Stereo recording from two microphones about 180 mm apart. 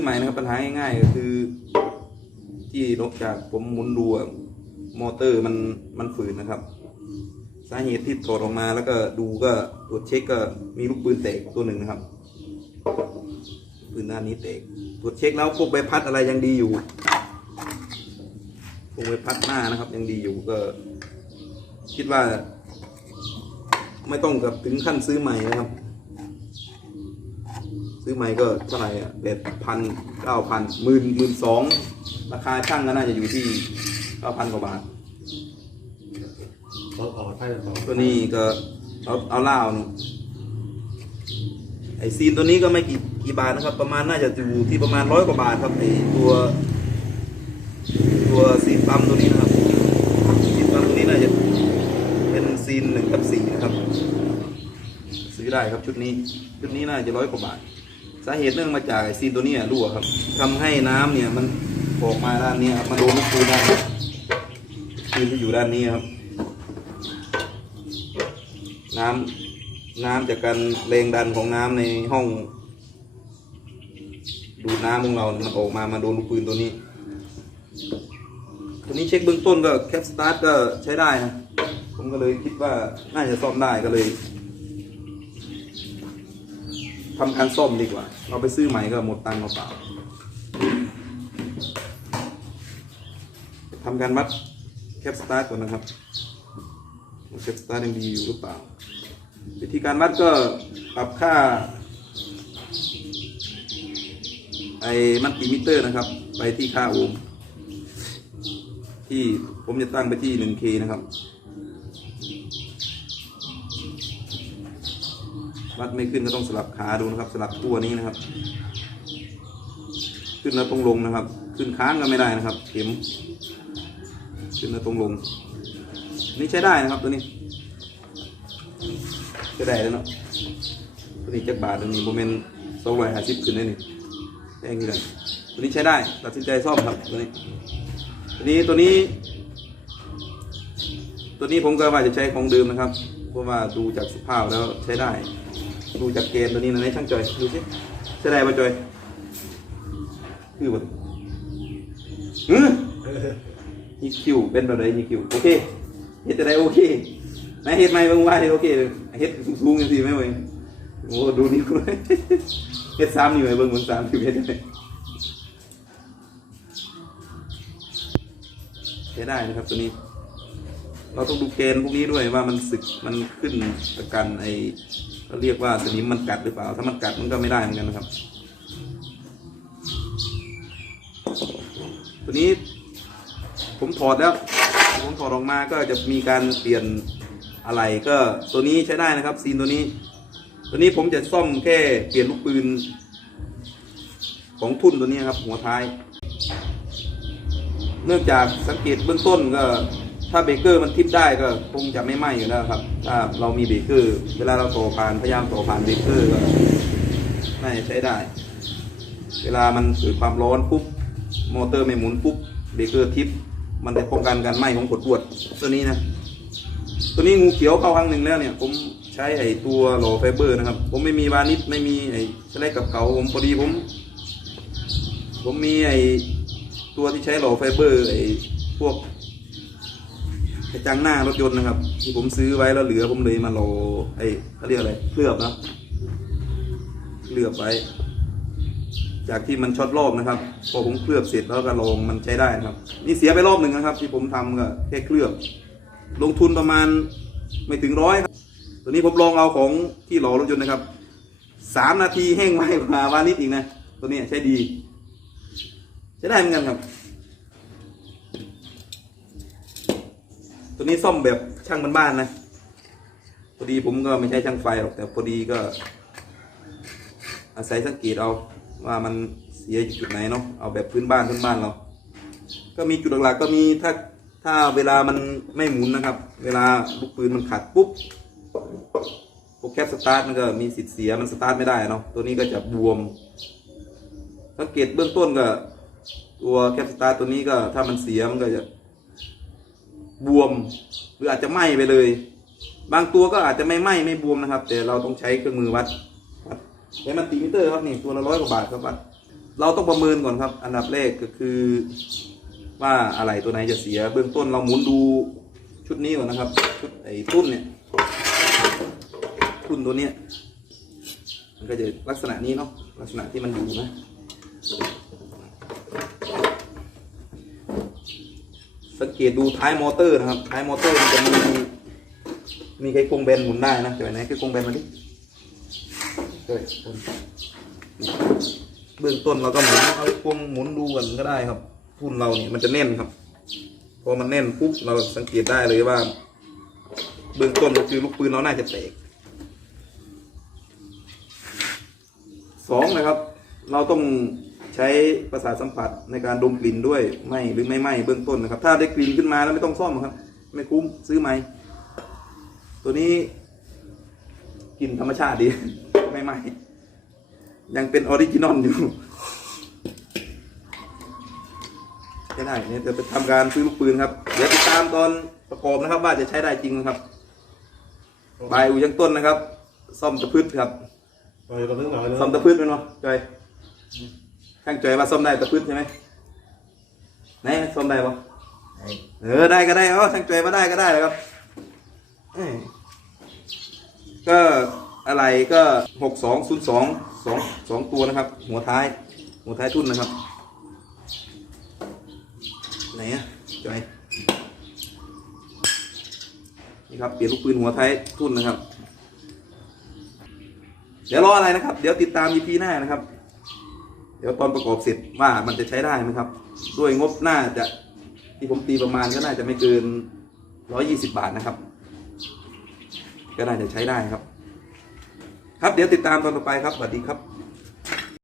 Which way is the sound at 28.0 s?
20° left (ahead or behind).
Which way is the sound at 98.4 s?
10° left (ahead or behind).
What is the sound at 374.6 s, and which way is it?
A man's voice, 10° left (ahead or behind).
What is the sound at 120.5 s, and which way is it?
Speech, 10° left (ahead or behind).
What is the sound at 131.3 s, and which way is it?
Speech, 10° left (ahead or behind).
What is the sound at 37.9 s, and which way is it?
A man's voice, 10° left (ahead or behind).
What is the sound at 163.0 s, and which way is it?
Speech, 5° left (ahead or behind).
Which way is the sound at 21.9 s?
10° left (ahead or behind).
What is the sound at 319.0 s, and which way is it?
Speech, 5° left (ahead or behind).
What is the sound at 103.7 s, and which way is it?
Bird, 30° left (ahead or behind).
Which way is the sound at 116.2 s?
10° left (ahead or behind).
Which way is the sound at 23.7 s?
Centre (ahead or behind).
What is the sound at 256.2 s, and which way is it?
A man's voice, 15° left (ahead or behind).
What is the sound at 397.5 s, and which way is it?
A man's voice, 10° left (ahead or behind).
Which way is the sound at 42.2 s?
10° left (ahead or behind).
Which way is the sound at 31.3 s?
5° left (ahead or behind).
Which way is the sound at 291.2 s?
10° left (ahead or behind).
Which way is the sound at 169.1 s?
10° left (ahead or behind).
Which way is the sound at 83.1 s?
10° left (ahead or behind).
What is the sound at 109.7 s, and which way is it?
A man's voice, 10° left (ahead or behind).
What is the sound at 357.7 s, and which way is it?
Speech, 10° left (ahead or behind).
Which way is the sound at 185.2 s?
15° left (ahead or behind).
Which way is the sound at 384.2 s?
10° left (ahead or behind).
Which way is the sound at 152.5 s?
5° left (ahead or behind).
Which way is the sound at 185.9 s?
10° left (ahead or behind).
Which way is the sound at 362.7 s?
10° left (ahead or behind).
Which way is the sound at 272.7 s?
10° left (ahead or behind).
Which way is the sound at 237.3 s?
15° left (ahead or behind).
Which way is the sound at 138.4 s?
10° left (ahead or behind).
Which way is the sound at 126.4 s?
10° left (ahead or behind).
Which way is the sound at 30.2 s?
15° left (ahead or behind).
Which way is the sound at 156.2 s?
5° left (ahead or behind).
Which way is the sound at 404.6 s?
10° left (ahead or behind).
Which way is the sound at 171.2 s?
10° left (ahead or behind).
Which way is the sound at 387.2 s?
20° right (ahead or behind).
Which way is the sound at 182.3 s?
15° left (ahead or behind).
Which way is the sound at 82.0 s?
5° left (ahead or behind).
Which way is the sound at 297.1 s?
10° left (ahead or behind).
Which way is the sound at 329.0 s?
5° right (ahead or behind).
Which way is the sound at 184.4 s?
Centre (ahead or behind).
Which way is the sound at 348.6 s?
10° left (ahead or behind).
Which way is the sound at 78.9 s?
Centre (ahead or behind).